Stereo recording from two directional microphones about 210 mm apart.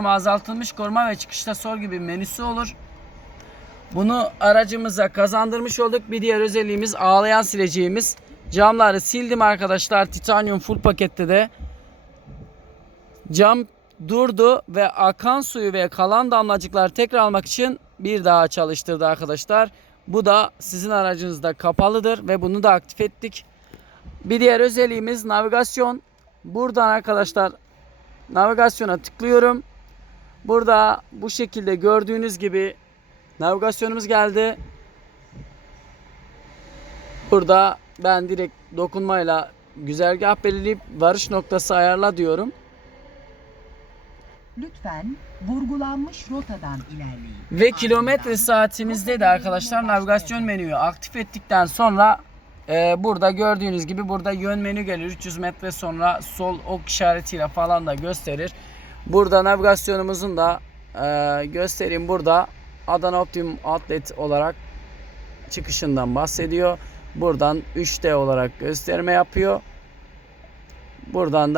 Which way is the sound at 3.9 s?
5° right (ahead or behind).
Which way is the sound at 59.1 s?
15° right (ahead or behind).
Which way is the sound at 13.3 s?
45° right (ahead or behind).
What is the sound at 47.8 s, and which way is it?
Speech, centre (ahead or behind).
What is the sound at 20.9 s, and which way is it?
Speech, 25° right (ahead or behind).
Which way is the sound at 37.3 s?
20° right (ahead or behind).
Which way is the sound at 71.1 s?
10° right (ahead or behind).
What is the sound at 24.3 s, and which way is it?
A man's voice, 25° right (ahead or behind).